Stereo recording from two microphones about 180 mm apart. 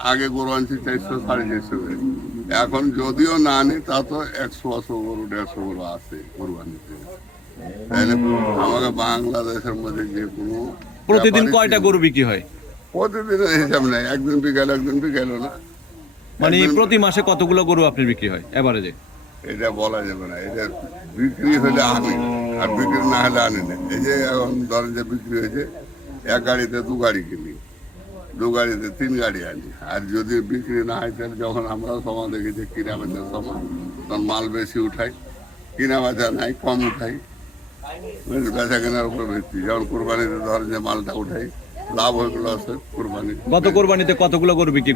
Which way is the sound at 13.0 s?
5° right (ahead or behind).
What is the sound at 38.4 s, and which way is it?
A man's voice, centre (ahead or behind).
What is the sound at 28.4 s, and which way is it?
A man's voice, 10° left (ahead or behind).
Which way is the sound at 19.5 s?
10° right (ahead or behind).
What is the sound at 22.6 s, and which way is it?
A man's voice, 10° right (ahead or behind).